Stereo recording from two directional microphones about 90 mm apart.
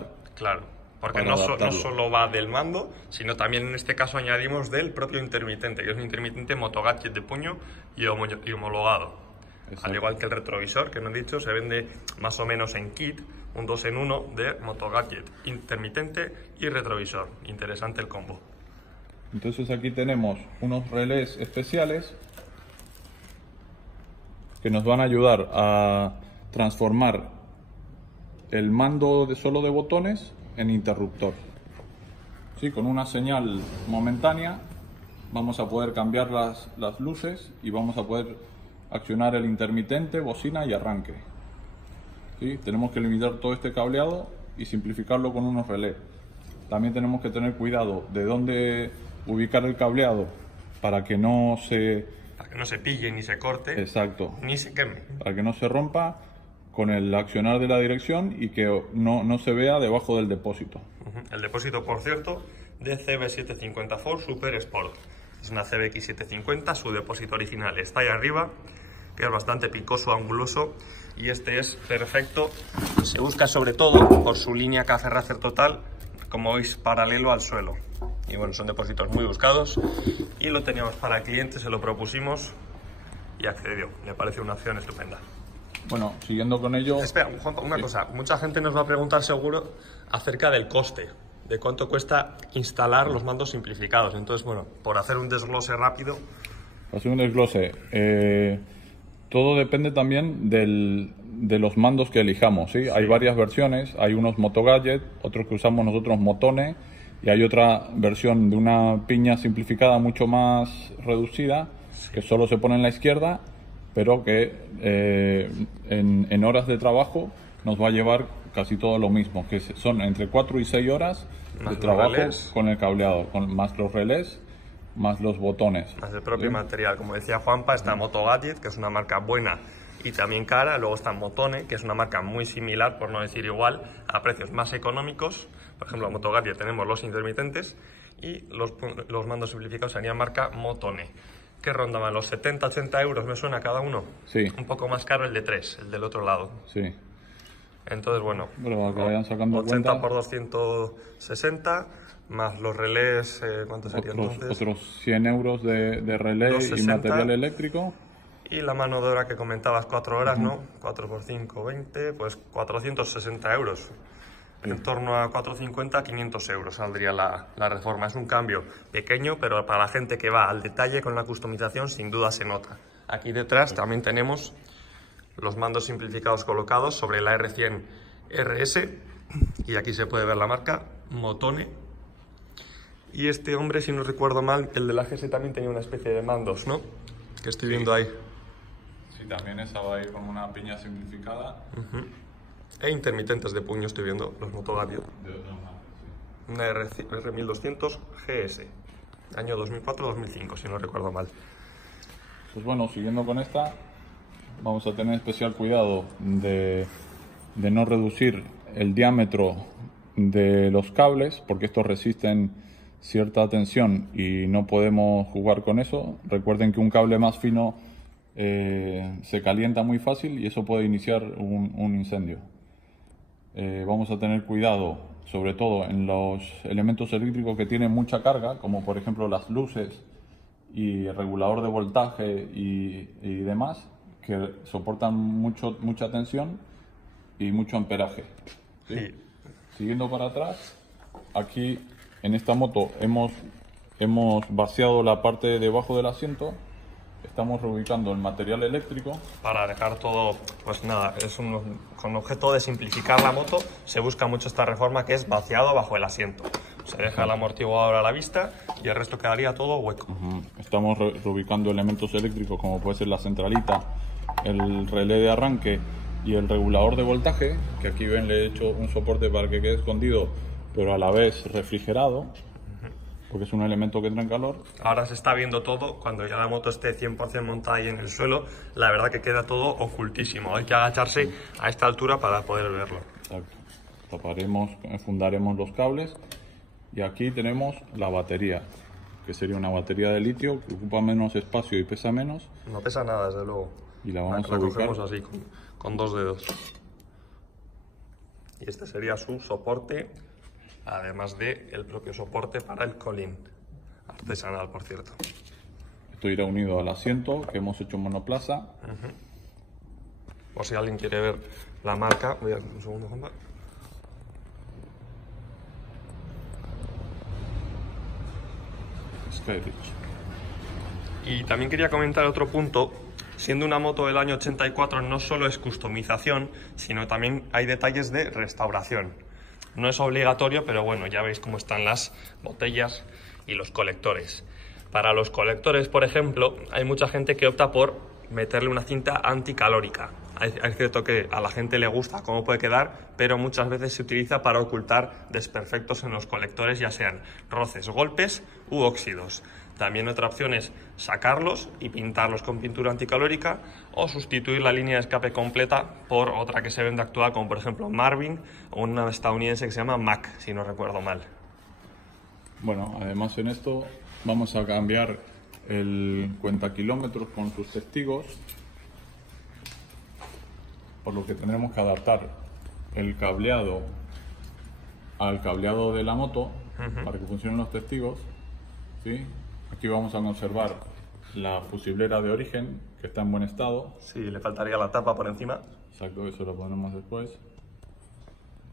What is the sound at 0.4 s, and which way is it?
A man's voice, 15° right (ahead or behind).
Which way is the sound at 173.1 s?
70° right (ahead or behind).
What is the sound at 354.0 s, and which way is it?
A man's voice, 15° right (ahead or behind).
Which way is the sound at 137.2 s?
20° right (ahead or behind).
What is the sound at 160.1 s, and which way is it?
A man's voice, 35° right (ahead or behind).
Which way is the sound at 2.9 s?
15° right (ahead or behind).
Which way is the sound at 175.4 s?
40° right (ahead or behind).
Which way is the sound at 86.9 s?
40° right (ahead or behind).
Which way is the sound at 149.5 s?
30° right (ahead or behind).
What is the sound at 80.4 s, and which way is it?
Speech, 30° right (ahead or behind).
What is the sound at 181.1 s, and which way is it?
Speech, 65° right (ahead or behind).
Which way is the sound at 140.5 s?
5° right (ahead or behind).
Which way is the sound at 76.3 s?
20° right (ahead or behind).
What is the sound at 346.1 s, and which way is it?
A man's voice, 25° right (ahead or behind).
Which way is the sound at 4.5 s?
30° right (ahead or behind).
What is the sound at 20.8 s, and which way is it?
A man's voice, 90° right.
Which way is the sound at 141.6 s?
20° right (ahead or behind).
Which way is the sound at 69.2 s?
30° right (ahead or behind).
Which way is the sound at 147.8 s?
20° right (ahead or behind).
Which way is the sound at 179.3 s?
35° right (ahead or behind).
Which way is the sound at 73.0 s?
55° right (ahead or behind).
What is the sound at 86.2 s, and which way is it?
Speech, 60° right (ahead or behind).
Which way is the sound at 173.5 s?
40° right (ahead or behind).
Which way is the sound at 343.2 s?
30° right (ahead or behind).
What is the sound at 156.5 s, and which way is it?
A man's voice, 30° right (ahead or behind).